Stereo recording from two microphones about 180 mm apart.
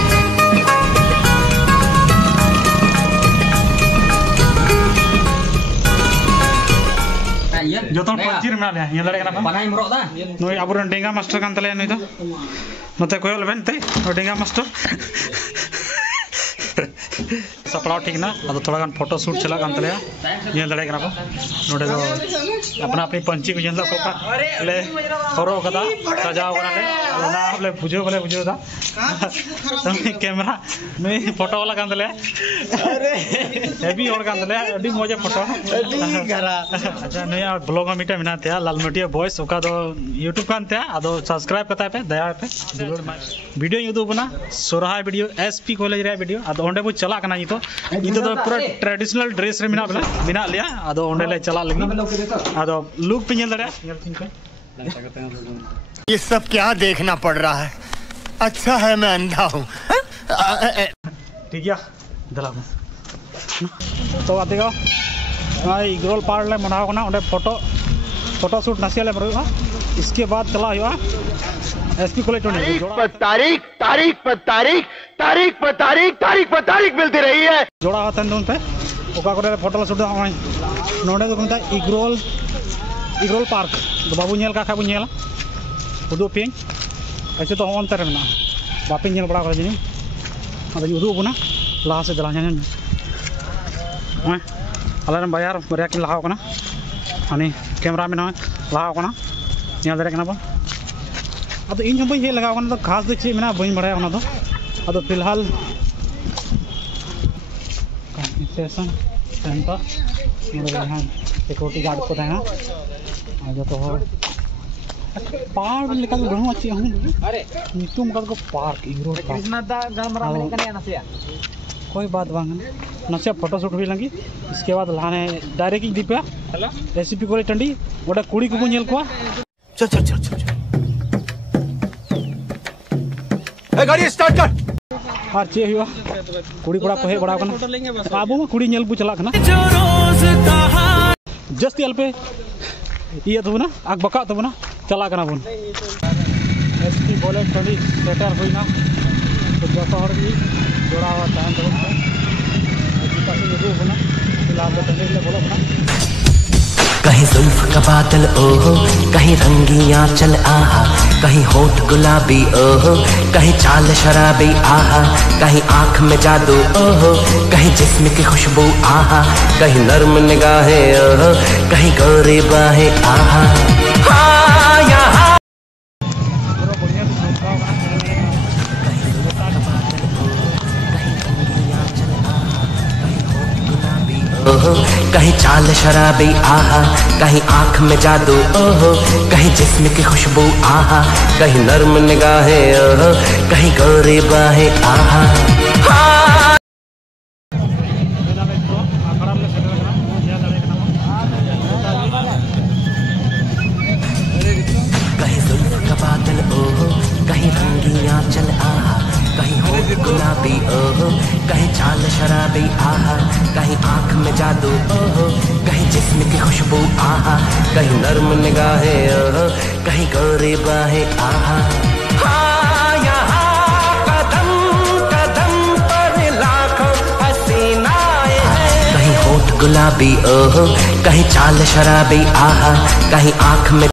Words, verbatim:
जोतन पंचीर में आले ये लड़े कना पनाई मरो दा नोई अबुरन डेंगा मास्टर कान तले नोई तो नते कोयल बेन ते डेंगा मास्टर सपड़ा ठीक ना अब थोड़ा गान फोटो शूट चला कान तले ये लड़े कना नोडे दो अपना अपनी पंची को जेंदा को ले होरो कदा सजाव करा ले ना बोले बुझो बोले बुझो दा कैमरा नोई फोटो वाला कान तले अरे हेवी और कान तले अडी मजे फोटो अडी गरा अच्छा नया ब्लॉग में मीटा मिना ते लालमटिया बॉयस ओका दो यूट्यूब कान ते आदो सब्सक्राइब करता पे दया पे वीडियो यूट्यूब बना सोरहाय वीडियो एसपी कॉलेज रे वीडियो आदो ओंडे बो चला कना इतो इतो तो पूरा ट्रेडिशनल ड्रेस रे मिना बला मिना लिया आदो ओंडे ले चला लगी आदो लुक पे नेल दरे ये सब क्या देखना पड़ रहा है अच्छा है मैं अंधा हूं ठीक है दला तो आते गो आई ग्रोल पार ले मनाव कना ओंडे फोटो फोटो शूट नसिया ले मरुआ इसके बाद चला हुआ एसपी कॉलेज में तारीख तारीख पर तारीख तारीख पर तारीख तारीख पर तारीख मिलती रही है जोड़ा हाथन दोन पे ओका करे फोटो शूट होय नोडे तो कोनता इग्रोल इग्रोल पार्क तो बाबू नेल का खाबू नेला उदो पेन ऐसे तो ऑन तरह ना बापे नेल बड़ा कर जिनी अद उदो बुना ला से चला जाने ओय अलार बाजार बरिया की लाव कना अनि कैमरा में ना लाव कना नेल दरे कना बा अब इन हम ये लगा तो खास दो चीज मेना बन बड़ा तो अब फिलहाल सेशन सेंटर सिक्योरिटी गार्ड को देना जो तो पार्क लेकर घणो अच्छी हूं अरे तुम का को पार्क इग्रो कृष्णा दा गमरा में कने नसिया कोई बात बांग नसिया फोटो शूट भी लगी इसके बाद लाने डायरेक्ट दीपा हेलो रेसिपी कोले टंडी ओडा कुड़ी को नेल को चल चल चल चल ए गाड़ी स्टार्ट कर और चे हुआ कुड़ी कोड़ा को हे बड़ा कना बाबू में कुड़ी नेल बु चला कना जो रोज कहा जस्ट यल पे ये तो ना आग बका तो ना चला कना बन एसपी कॉलेज टंडी सेटर होइना तो जतो हर भी जोड़ा हुआ टाइम तो पास ये दो बना फिलहाल तो टंडी ले बोलो बना कहीं जुल्फ का बादल ओहो कहीं रंगी आंचल आहा कहीं होठ गुलाबी ओहो कहीं चाल शराबी आहा कहीं आंख में जादू ओहो कहीं जिस्म की खुशबू आहा कहीं नर्म निगाहें ओहो कहीं गोरी बाहें आहा हाँ यहाँ ओहो कहीं चाल शराबी आहा कहीं आंख में जादू ओहो कहीं जिस्म की खुशबू आहा कहीं नर्म निगाहें ओहो कहीं गोरी बाहें आहा कहीं जुल्फ का बादल ओहो कहीं रंगी आंचल आहा कहीं होठ गुलाबी ओहो कहीं चाल शराबी आहा कहीं आंख में जादू ओहो कहीं जिस्म की खुशबू आहा कहीं नर्म निगाहें ओहो कहीं गोरी बाहें आहा हाँ यहाँ कदम कदम पर लाखों हसीनाएं हैं कहीं होठ गुलाबी ओहो कहीं चाल शराबी आहा कहीं आंख में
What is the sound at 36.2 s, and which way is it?
A man's voice, 20° right (ahead or behind).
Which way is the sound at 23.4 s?
5° left (ahead or behind).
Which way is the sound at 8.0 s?
Centre (ahead or behind).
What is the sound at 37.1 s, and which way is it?
A man's voice, 10° right (ahead or behind).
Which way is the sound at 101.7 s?
15° right (ahead or behind).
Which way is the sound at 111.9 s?
40° right (ahead or behind).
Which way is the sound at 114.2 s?
5° right (ahead or behind).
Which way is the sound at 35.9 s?
Centre (ahead or behind).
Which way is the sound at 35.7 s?
25° right (ahead or behind).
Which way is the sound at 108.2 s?
10° right (ahead or behind).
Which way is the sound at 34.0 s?
Centre (ahead or behind).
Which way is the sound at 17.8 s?
Centre (ahead or behind).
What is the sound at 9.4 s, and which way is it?
Speech, 15° left (ahead or behind).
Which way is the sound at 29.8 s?
Centre (ahead or behind).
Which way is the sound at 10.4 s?
Centre (ahead or behind).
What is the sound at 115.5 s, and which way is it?
A man's voice, 15° right (ahead or behind).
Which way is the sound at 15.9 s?
10° right (ahead or behind).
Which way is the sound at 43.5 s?
Centre (ahead or behind).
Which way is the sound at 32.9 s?
45° right (ahead or behind).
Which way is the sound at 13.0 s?
10° right (ahead or behind).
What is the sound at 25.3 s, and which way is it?
A man's voice, centre (ahead or behind).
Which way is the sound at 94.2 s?
5° right (ahead or behind).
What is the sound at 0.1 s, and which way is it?
Music, centre (ahead or behind).